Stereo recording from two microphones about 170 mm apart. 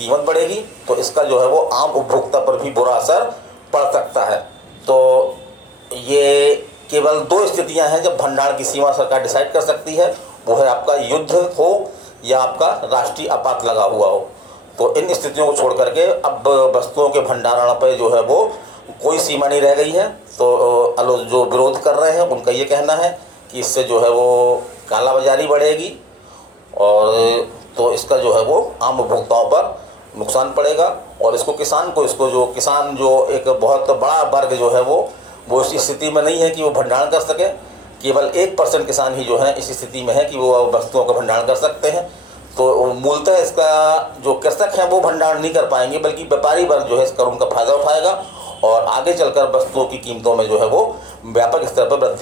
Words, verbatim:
कीमत बढ़ेगी तो इसका जो है वो आम उपभोक्ता पर भी बुरा असर पड़ सकता है। तो ये केवल दो स्थितियां हैं जब भंडारण की सीमा सरकार डिसाइड कर सकती है, वो है आपका युद्ध हो या आपका राष्ट्रीय आपात लगा हुआ हो। तो इन स्थितियों को छोड़ करके अब वस्तुओं के भंडारण पर जो है वो कोई सीमा नहीं रह गई है। तो जो विरोध कर रहे हैं उनका ये कहना है कि इससे जो है वो कालाबाजारी बढ़ेगी और तो इसका जो है वो आम उपभोक्ताओं पर नुकसान पड़ेगा और इसको किसान को इसको जो किसान जो एक बहुत बड़ा वर्ग जो है वो वो इस स्थिति में नहीं है कि वो भंडारण कर सके। केवल एक परसेंट किसान ही जो है इस स्थिति में है कि वो वस्तुओं का भंडारण कर सकते हैं। तो मूलतः इसका जो कृषक हैं वो भंडारण नहीं कर पाएंगे, बल्कि व्यापारी वर्ग जो है इसका उनका फायदा उठाएगा और आगे चलकर वस्तुओं की कीमतों में जो है वो व्यापक स्तर पर वृद्धि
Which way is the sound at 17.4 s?
30° right (ahead or behind).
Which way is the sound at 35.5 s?
30° right (ahead or behind).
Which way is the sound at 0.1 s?
25° right (ahead or behind).